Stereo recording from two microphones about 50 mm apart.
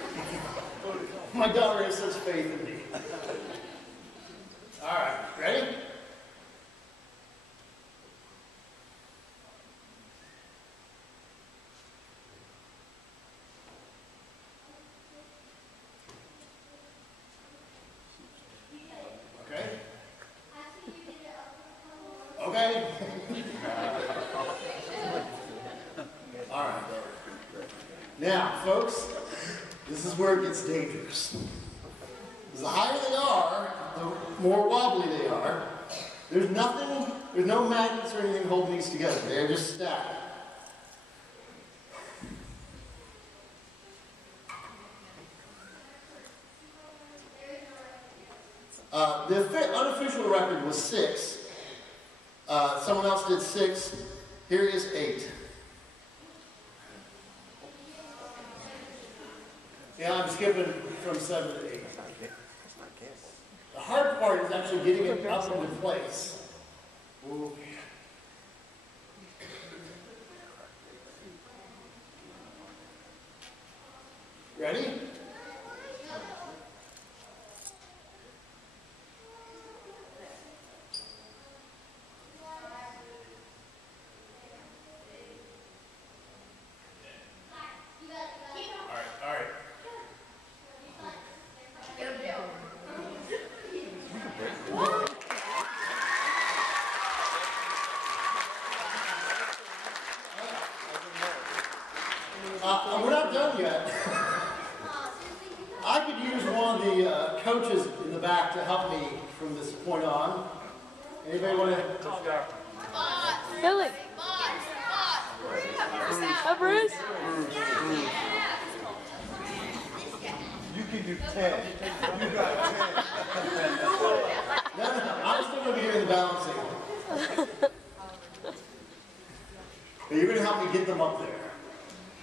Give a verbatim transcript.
My daughter has such faith in me. All right, ready? Okay. Okay. All right. Now, folks, this is where it gets dangerous. The higher they are, the more wobbly they are. There's nothing, there's no magnets or anything holding these together. They're just stacked. Uh, the unofficial record was six. Uh, someone else did six. Here is eight. Yeah, I'm skipping from seven to eight. The hard part is actually getting it up into place. Ooh. Ready? Uh, we're not done yet. I could use one of the uh, coaches in the back to help me from this point on. Anybody want to? Billy. Oh, Bruce. You can do ten. You got ten. No, no, no. I'm still going to be doing the balancing. But you're going to help me get them up there.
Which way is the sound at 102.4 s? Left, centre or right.
Centre.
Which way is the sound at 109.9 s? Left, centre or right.
Centre.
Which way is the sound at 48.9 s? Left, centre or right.
Centre.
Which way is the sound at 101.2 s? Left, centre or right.
Centre.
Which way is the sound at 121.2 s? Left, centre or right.
Right.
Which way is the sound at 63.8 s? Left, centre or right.
Centre.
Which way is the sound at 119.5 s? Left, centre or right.
Centre.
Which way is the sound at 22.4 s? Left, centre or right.
Centre.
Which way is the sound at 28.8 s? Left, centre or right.
Centre.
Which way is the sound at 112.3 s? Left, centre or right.
Right.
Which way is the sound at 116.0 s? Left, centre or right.
Right.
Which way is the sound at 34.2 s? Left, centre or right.
Centre.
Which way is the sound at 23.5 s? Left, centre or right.
Centre.